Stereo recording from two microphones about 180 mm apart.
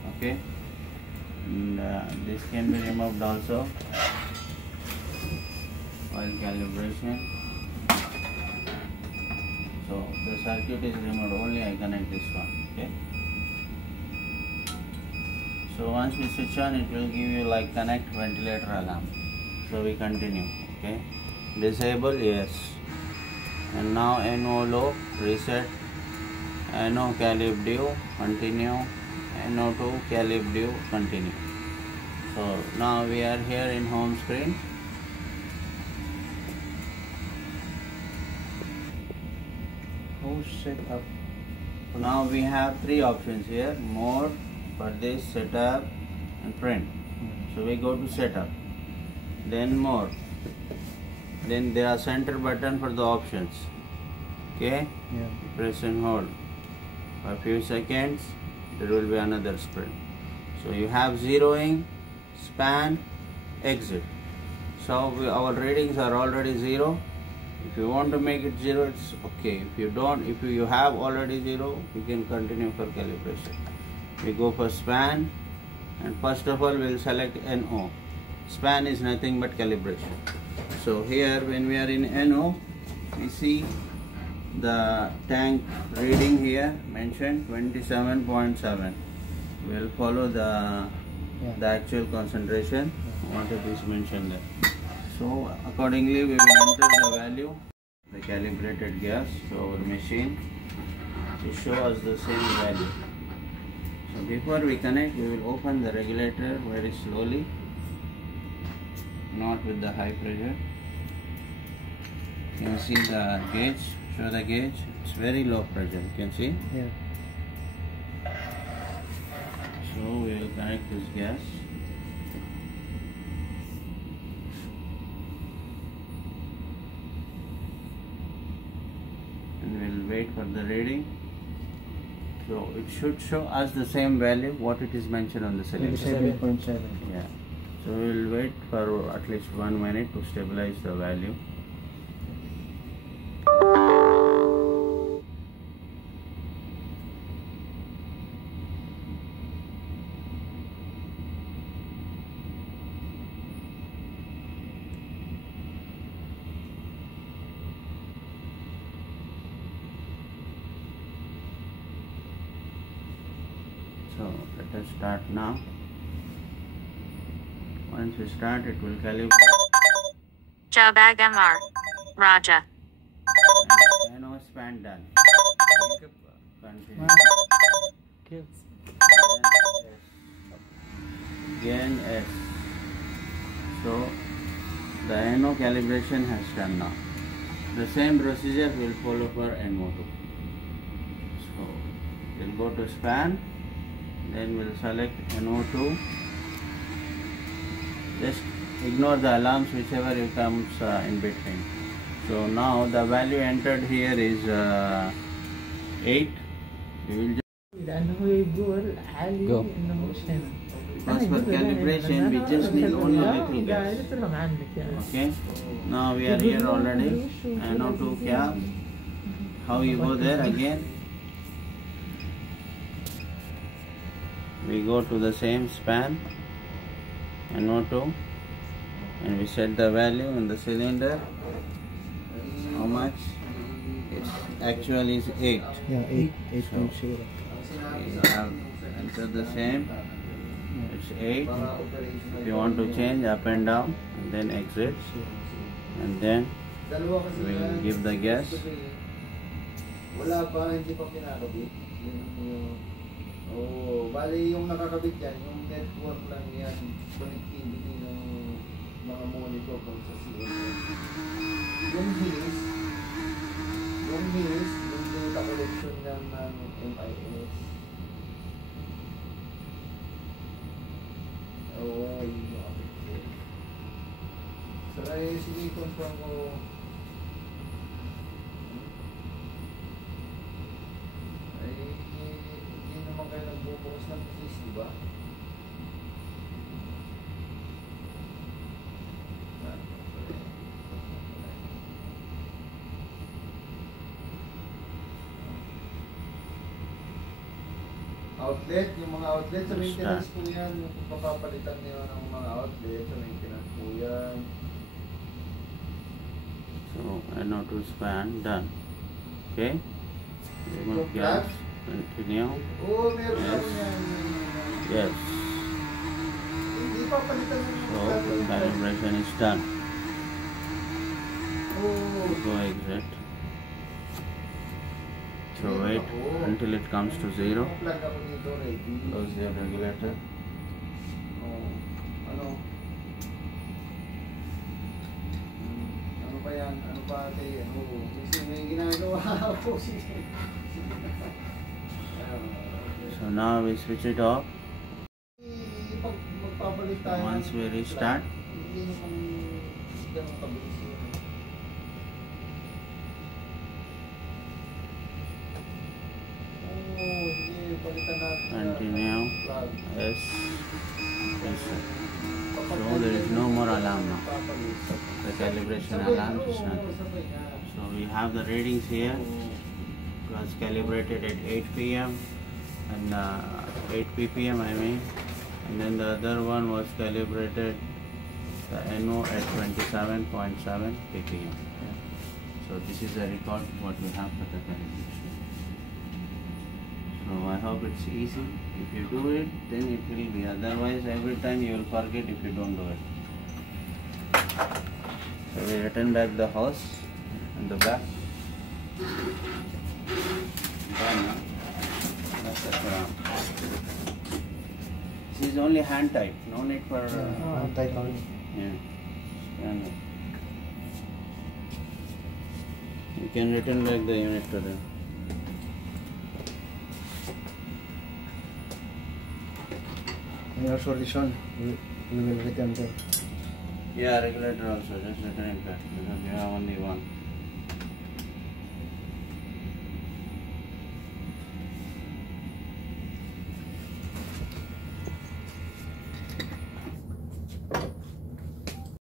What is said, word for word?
Okay, and uh, this can be removed also while calibration. So the circuit is removed, only I connect this one. Okay, so once we switch on, it will give you like connect ventilator alarm. So we continue. Okay, disable, yes, and now N O low, reset, N O calib due, continue, N O two calib due, continue. So now we are here in home screen. Oh, setup. So now we have three options here: more, for this, setup, and print. So we go to setup, then more, then there are center button for the options. Okay, yeah. Press and hold for a few seconds. There will be another screen. So you have zeroing, span, exit. So we, our readings are already zero. If you want to make it zero, it's okay. If you don't, if you have already zero, you can continue for calibration. We go for span, and first of all we will select N O. Span is nothing but calibration. So here when we are in N O, we see the tank reading here mentioned twenty-seven point seven. We will follow the yeah. the actual concentration. Yeah. What it is mentioned there. So accordingly we will enter the value, the calibrated gas to our machine to show us the same value. So before we connect, we will open the regulator very slowly, not with the high pressure. You can see the gauge, show the gauge, it's very low pressure, you can see. Yeah. So we will connect this gas. And we will wait for the reading. So it should show us the same value what it is mentioned on the cylinder. twenty-seven point seven. Yeah. So we will wait for at least one minute to stabilize the value. So let us start now. Once we start, it will calibrate. Jabag M R Raja. And N O span done. Continue. Again S. So the N O calibration has done now. The same procedure will follow for N O two. So we'll go to span. Then we'll select N O two. Just ignore the alarms whichever it comes uh, in between. So now the value entered here is uh, eight. We will just go. As for calibration, we just need only little gas. Okay. Now we are here already. N O two cap. How you go there again? We go to the same span, N O two, and we set the value in the cylinder. How much? It's actually is eight. Yeah, eight. eight so zero. We have entered the same. It's eight. If you want to change up and down, and then exit, and then we will give the guess. Oh, bali yung nakakabit yan, yung network lang yan, connectivity ng mga monitor ko sa C M S. Yung his, yung his, yung data collection yan ng M I S. Oh, yun yung update. So, ay, sige, confirm ko. Kayo nagbubukas ng case, diba? Outlet, yung mga outlet sa maintenance po yan, yung papapalitan nyo ng mga outlet sa maintenance po yan. So, N O two span done. Okay? Remove gas. Continue. Oh, meron yes. Yes. So calibration is done. Oh. Go exit. So wait until it comes to zero. Close the regulator. Oh. Ano? Ano pa yan? Ano pa ate? Ano? Kasi may ginagawa ako. So now we switch it off. Once we restart, continue. Yes. Yes. So there is no more alarm now. The calibration alarm is not. So we have the readings here. It was calibrated at eight P M and uh, eight P P M I mean, and then the other one was calibrated the N O at twenty-seven point seven P P M. Yeah. So this is the record what we have for the calibration. So I hope it's easy. If you do it, then it will be. Otherwise, every time you will forget if you don't do it. So we return back the hose and the back. This is only hand type, no need for uh, oh, hand type only. Yeah. Scanner. You can return back the unit to them. And also this one, we, we will return there. Yeah, regulator also, just return it back because you have only one.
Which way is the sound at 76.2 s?
10° right (ahead or behind).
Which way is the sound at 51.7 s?
5° right (ahead or behind).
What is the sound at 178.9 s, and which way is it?
Music, 50° right (ahead or behind).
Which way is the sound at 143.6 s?
50° right (ahead or behind).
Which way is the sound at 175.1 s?
50° right (ahead or behind).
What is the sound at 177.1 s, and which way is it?
Music, 50° right (ahead or behind).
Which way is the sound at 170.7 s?
50° right (ahead or behind).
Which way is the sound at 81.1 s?
10° right (ahead or behind).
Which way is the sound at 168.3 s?
10° left (ahead or behind).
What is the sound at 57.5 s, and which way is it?
Speech, 5° right (ahead or behind).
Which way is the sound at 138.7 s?
5° left (ahead or behind).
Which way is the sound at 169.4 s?
50° right (ahead or behind).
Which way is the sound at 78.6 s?
5° right (ahead or behind).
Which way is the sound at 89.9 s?
15° left (ahead or behind).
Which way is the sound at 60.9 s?
5° right (ahead or behind).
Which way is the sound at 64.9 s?
10° right (ahead or behind).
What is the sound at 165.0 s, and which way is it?
Speech, 15° left (ahead or behind).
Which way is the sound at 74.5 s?
10° right (ahead or behind).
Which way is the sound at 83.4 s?
20° left (ahead or behind).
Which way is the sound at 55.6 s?
5° right (ahead or behind).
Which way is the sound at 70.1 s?
10° right (ahead or behind).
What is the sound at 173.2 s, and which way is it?
Music, 50° right (ahead or behind).